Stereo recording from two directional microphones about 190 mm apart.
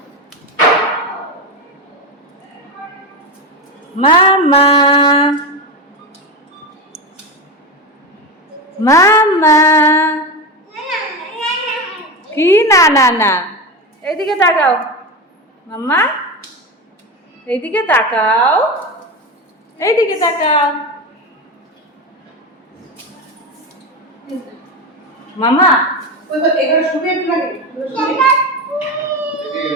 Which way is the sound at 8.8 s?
15° left (ahead or behind).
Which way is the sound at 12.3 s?
10° left (ahead or behind).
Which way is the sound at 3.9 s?
25° left (ahead or behind).